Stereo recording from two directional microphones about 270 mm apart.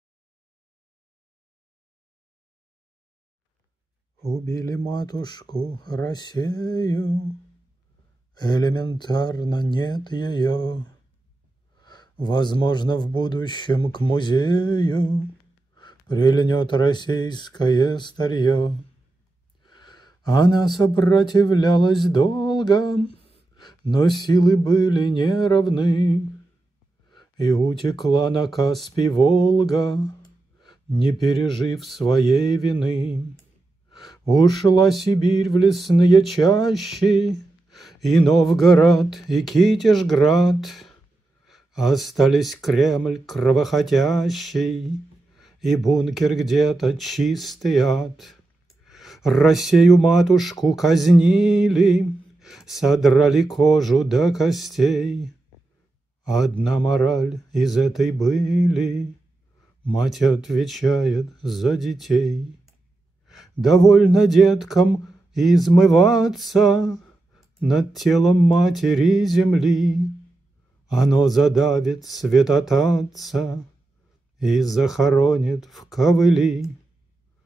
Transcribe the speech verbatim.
Убили матушку Россию, элементарно нет ее. Возможно, в будущем к музею прильнет российское старье. Она сопротивлялась долго, но силы были неравны, и утекла на Каспий Волга, не пережив своей вины. Ушла Сибирь в лесные чащи, и Новгород, и Китежград. Остались Кремль кровохотящий и бункер где-то чистый ад. Россию-матушку казнили, содрали кожу до костей. Одна мораль из этой были: мать отвечает за детей. Довольно деткам измываться над телом матери земли. Оно задавит святотатца и захоронит в ковыли.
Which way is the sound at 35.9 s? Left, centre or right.
Centre.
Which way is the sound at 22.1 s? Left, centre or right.
Centre.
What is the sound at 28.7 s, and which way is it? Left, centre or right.
Speech, centre.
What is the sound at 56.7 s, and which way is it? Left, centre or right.
Speech, centre.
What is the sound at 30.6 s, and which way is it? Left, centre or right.
Speech, centre.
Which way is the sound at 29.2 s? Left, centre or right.
Centre.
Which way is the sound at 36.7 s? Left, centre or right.
Centre.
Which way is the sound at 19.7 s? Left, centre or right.
Centre.